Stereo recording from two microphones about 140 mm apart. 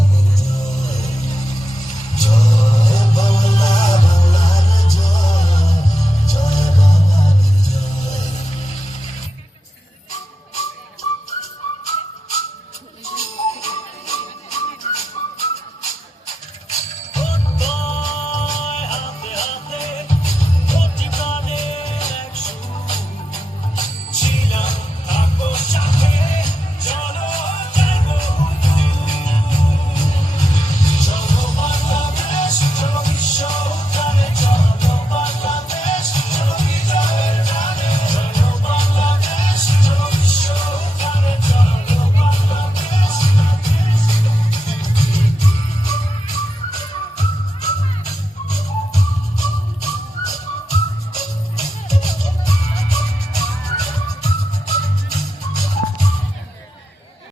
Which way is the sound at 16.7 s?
55° left (ahead or behind).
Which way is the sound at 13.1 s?
55° left (ahead or behind).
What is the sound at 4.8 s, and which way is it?
Music, 50° left (ahead or behind).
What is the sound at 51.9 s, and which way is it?
Music, 55° left (ahead or behind).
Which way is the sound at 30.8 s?
55° left (ahead or behind).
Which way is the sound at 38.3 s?
55° left (ahead or behind).